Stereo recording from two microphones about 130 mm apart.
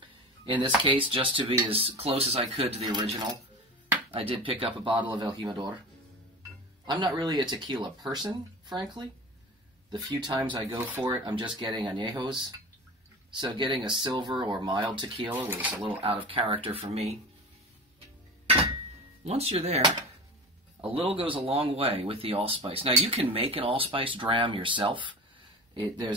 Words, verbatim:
In this case, just to be as close as I could to the original, I did pick up a bottle of El Jimador. I'm not really a tequila person, frankly. The few times I go for it, I'm just getting añejos. So getting a silver or mild tequila was a little out of character for me. Once you're there, a little goes a long way with the allspice. Now, you can make an allspice dram yourself. It, there's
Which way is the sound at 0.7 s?
40° right (ahead or behind).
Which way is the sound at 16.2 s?
40° right (ahead or behind).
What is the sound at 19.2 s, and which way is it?
Speech, 55° right (ahead or behind).